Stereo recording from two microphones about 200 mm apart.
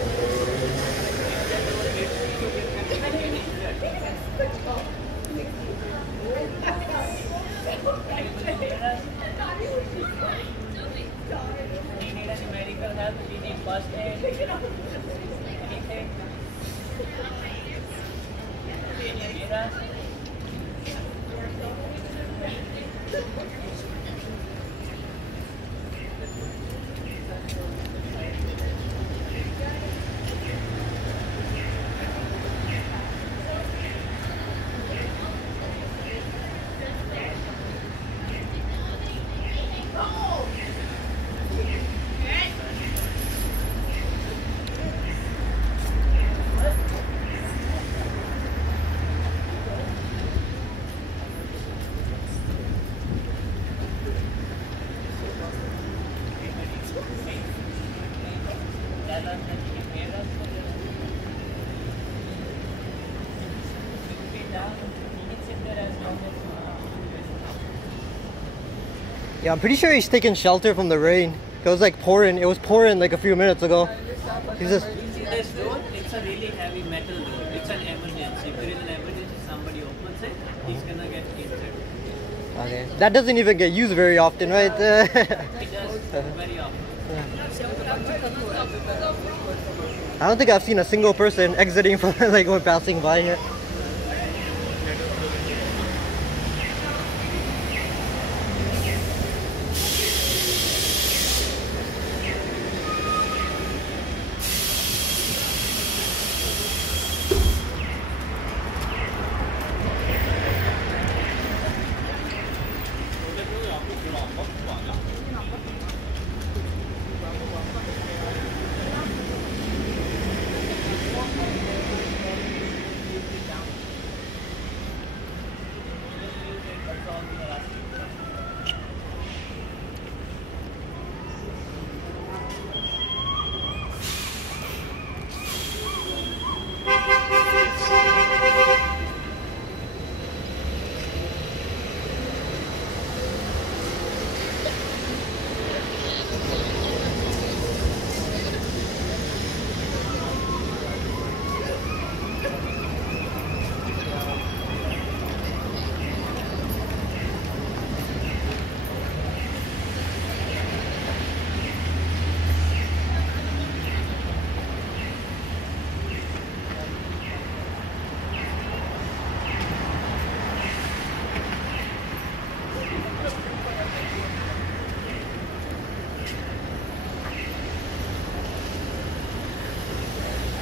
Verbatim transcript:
medical help, we need first aid, anything. Yeah, I'm pretty sure he's taking shelter from the rain. It was like pouring. It was pouring like a few minutes ago. He's just. See this door? It's a really heavy metal door. It's an emergency. If there is an emergency, somebody opens it, he's gonna get injured. Okay. That doesn't even get used very often, right? Uh, it does very often. I don't think I've seen a single person exiting from like when passing by here.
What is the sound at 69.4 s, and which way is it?
Speech, 10° left (ahead or behind).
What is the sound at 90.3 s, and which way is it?
Speech, 20° left (ahead or behind).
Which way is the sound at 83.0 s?
20° left (ahead or behind).